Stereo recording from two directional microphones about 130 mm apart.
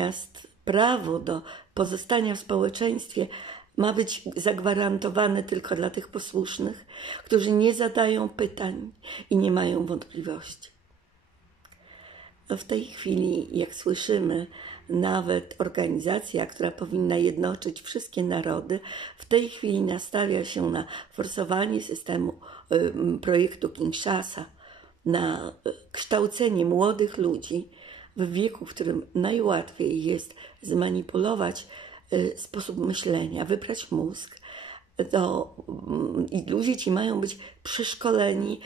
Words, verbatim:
Natomiast prawo do pozostania w społeczeństwie ma być zagwarantowane tylko dla tych posłusznych, którzy nie zadają pytań i nie mają wątpliwości. W tej chwili, jak słyszymy, nawet organizacja, która powinna jednoczyć wszystkie narody, w tej chwili nastawia się na forsowanie systemu y, projektu Kinshasa, na kształcenie młodych ludzi w wieku, w którym najłatwiej jest zmanipulować y, sposób myślenia, wyprać mózg. To, i ludzie ci mają być przeszkoleni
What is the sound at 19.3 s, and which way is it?
Speech, 35° right (ahead or behind).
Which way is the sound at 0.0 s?
35° right (ahead or behind).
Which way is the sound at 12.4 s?
40° right (ahead or behind).